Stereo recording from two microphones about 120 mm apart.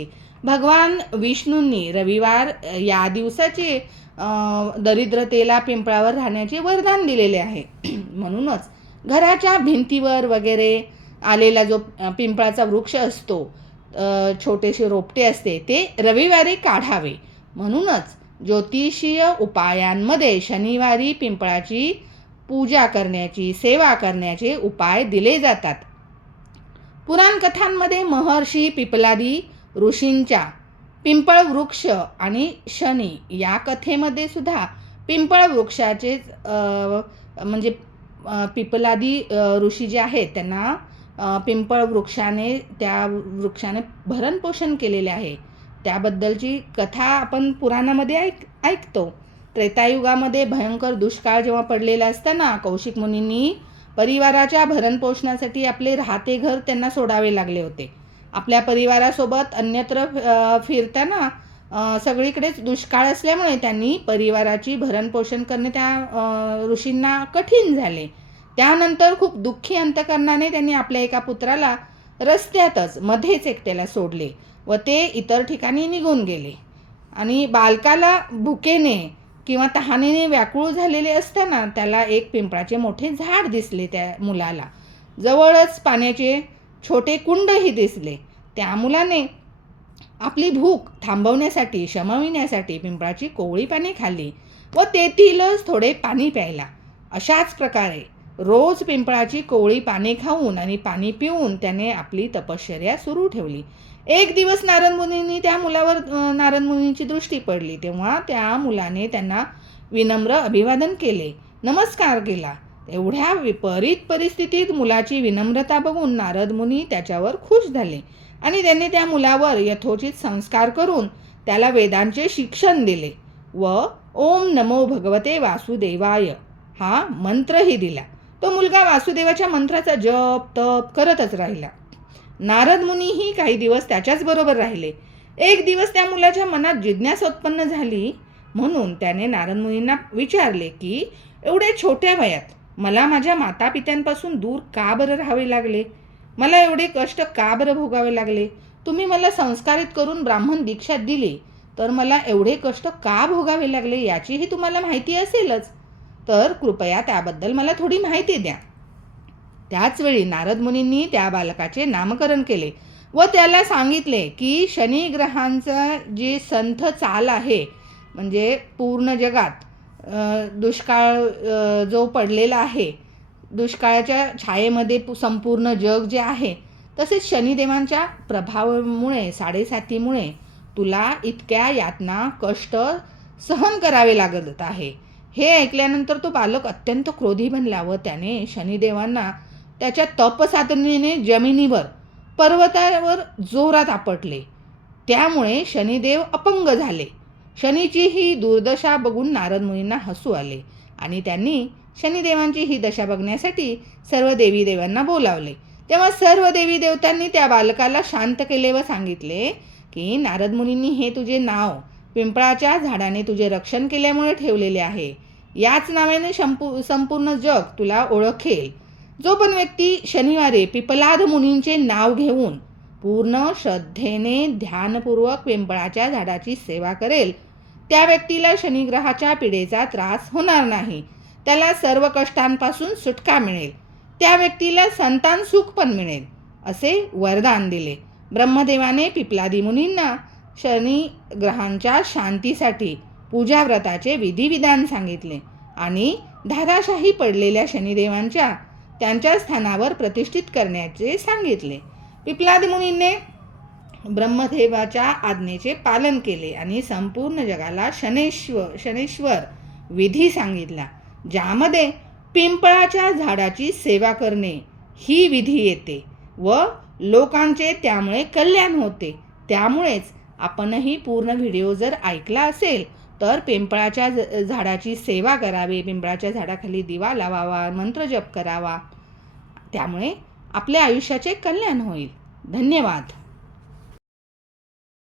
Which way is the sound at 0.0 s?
60° right (ahead or behind).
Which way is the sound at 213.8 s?
55° right (ahead or behind).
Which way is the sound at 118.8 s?
55° right (ahead or behind).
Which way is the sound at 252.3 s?
75° right (ahead or behind).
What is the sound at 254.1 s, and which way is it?
A woman's voice, 65° right (ahead or behind).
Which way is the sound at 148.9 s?
50° right (ahead or behind).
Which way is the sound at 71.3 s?
50° right (ahead or behind).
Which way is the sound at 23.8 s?
50° right (ahead or behind).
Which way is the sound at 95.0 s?
50° right (ahead or behind).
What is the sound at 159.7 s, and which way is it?
A woman's voice, 50° right (ahead or behind).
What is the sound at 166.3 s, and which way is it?
A woman's voice, 45° right (ahead or behind).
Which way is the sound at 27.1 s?
45° right (ahead or behind).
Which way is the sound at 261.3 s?
70° right (ahead or behind).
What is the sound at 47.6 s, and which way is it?
A woman's voice, 65° right (ahead or behind).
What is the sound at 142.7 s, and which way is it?
A woman's voice, 65° right (ahead or behind).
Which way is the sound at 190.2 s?
50° right (ahead or behind).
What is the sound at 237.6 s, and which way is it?
A woman's voice, 55° right (ahead or behind).